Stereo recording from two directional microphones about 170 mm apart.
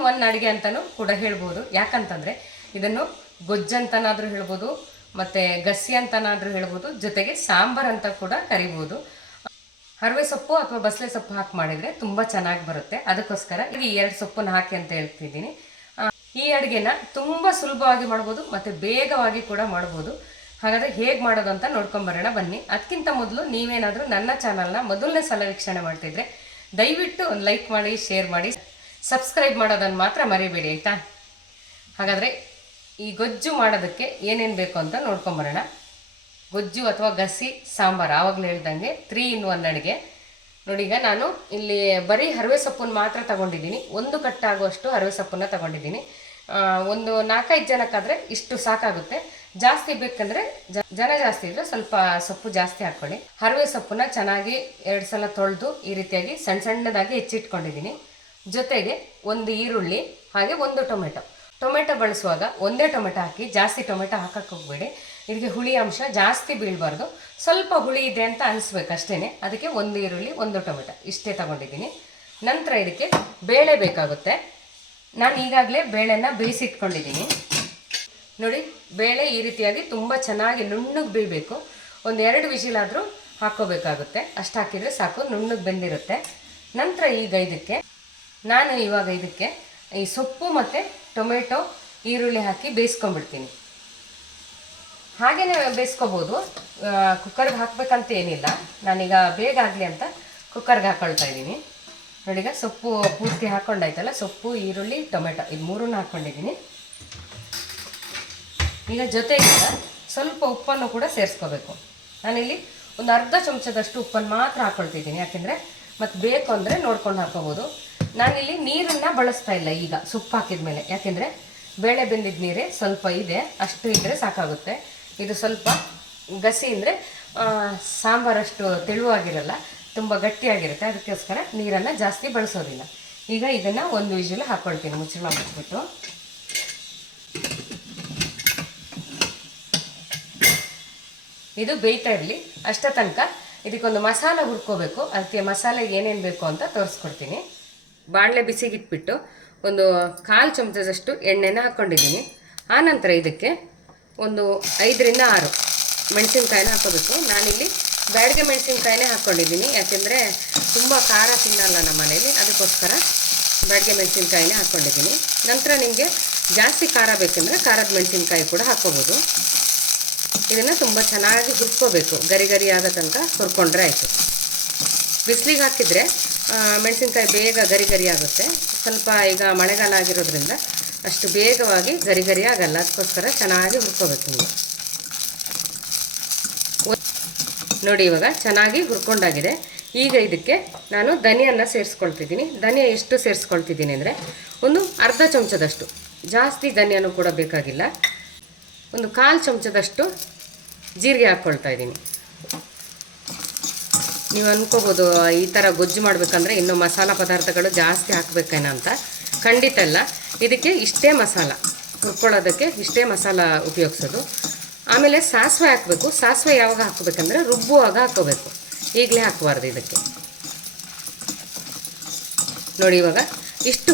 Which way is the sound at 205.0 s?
80° right.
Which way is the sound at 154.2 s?
80° right.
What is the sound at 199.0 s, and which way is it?
Speech, 80° right.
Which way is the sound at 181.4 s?
90° right.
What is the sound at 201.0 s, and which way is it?
Speech, 90° right.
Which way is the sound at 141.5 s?
20° left (ahead or behind).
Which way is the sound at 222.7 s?
75° right (ahead or behind).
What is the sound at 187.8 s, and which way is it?
Speech, 75° right (ahead or behind).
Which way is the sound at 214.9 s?
85° right.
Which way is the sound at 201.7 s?
90° right.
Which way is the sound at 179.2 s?
75° right (ahead or behind).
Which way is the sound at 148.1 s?
85° right.